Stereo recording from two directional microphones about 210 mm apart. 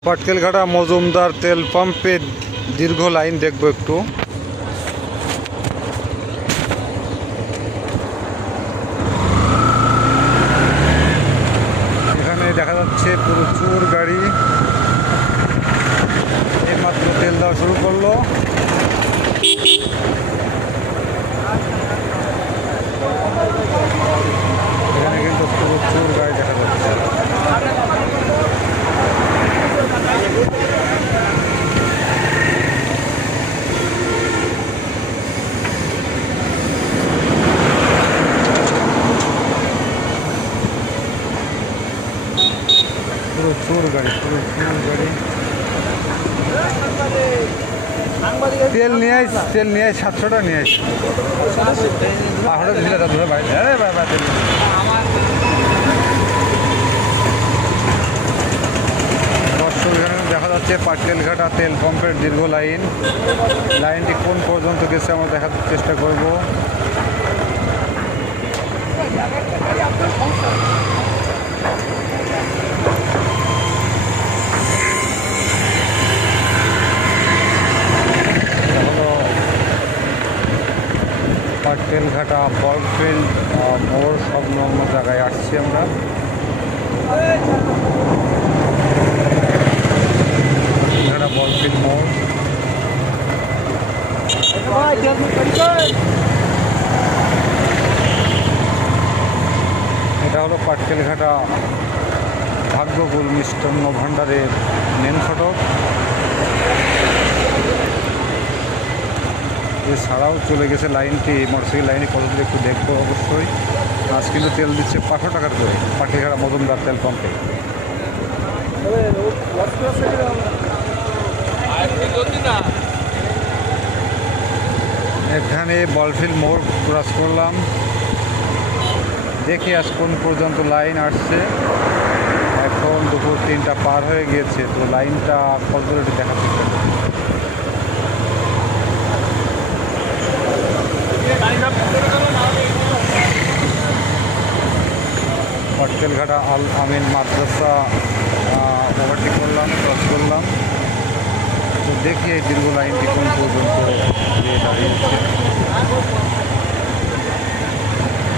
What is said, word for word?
পাটকেলঘাটা মজুমদার তেল পাম্পে দীর্ঘ লাইন দেখবো একটু। এখানে দেখা যাচ্ছে প্রচুর গাড়ি এইমাত্র তেল দেওয়া শুরু করলো। এখানে কিন্তু প্রচুর গাড়ি দেখা যাচ্ছে। প্রচুর গাড়ি প্রচুর গাড়ি তেল নিয়ে আস তেল নিয়ে আস সাতশোটা নিয়ে আস দিলে তাদের ভাই হ্যাঁ ভাই ভাই তেল দর্শক এখানে দেখা যাচ্ছে পাটকেলঘাটা তেল পাম্পের দীর্ঘ লাইন। লাইনটি কোন পর্যন্ত গেছে আমরা দেখার চেষ্টা করব। পাটকেলঘাটা বলফিল্ড মোড় সংলগ্ন জায়গায় আসছি আমরা। পাটকেলঘাটা বলফিল্ড মোড় এটা হলো পাটকেলঘাটা ভাগ্যকুল মিষ্টান্ন ভাণ্ডারের মেন ফটক। এছাড়াও চলে গেছে লাইনটি মোটরসাইকেল লাইনে কতদূর একটু দেখবো অবশ্যই। আজ কিন্তু তেল দিচ্ছে পাঁচশো টাকার করে পাটকেলঘাটা মজুমদার তেল পাম্পে। এখানে বলফিল্ড মোড় ক্রস করলাম, দেখি আজ কোন পর্যন্ত লাইন আসছে। এখন দুপুর তিনটা পার হয়ে গিয়েছে, তো লাইনটা কতদূর একটু দেখা চেষ্টা করি। পাটকেলঘাটা আল আমিন মাদ্রাসা ওভারটেক করলাম, ক্রস করলাম, তো দেখি এই দীর্ঘ লাইনটি কোন পর্যন্ত দাঁড়িয়েছে।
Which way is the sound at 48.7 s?
55° left (ahead or behind).